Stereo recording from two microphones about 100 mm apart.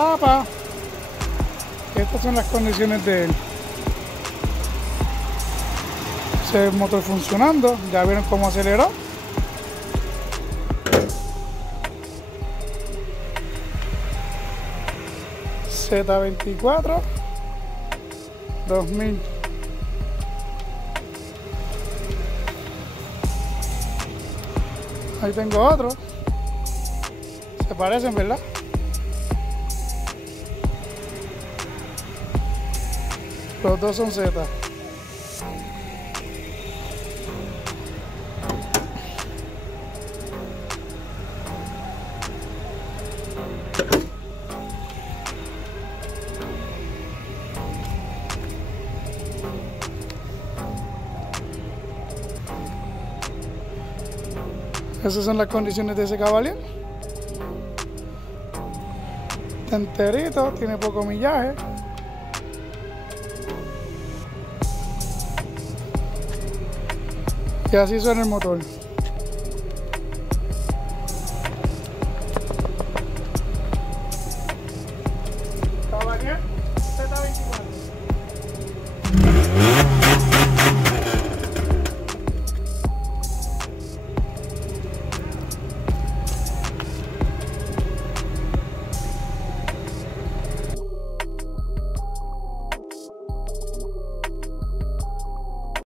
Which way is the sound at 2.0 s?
15° left (ahead or behind).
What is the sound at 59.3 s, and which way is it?
Speech, 10° right (ahead or behind).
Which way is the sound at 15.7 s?
10° left (ahead or behind).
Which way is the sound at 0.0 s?
5° left (ahead or behind).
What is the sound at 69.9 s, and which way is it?
Music, centre (ahead or behind).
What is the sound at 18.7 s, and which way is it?
Speech, 10° left (ahead or behind).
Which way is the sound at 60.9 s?
15° right (ahead or behind).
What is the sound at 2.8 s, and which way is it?
Speech, 20° left (ahead or behind).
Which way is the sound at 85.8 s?
Centre (ahead or behind).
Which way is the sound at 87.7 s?
Centre (ahead or behind).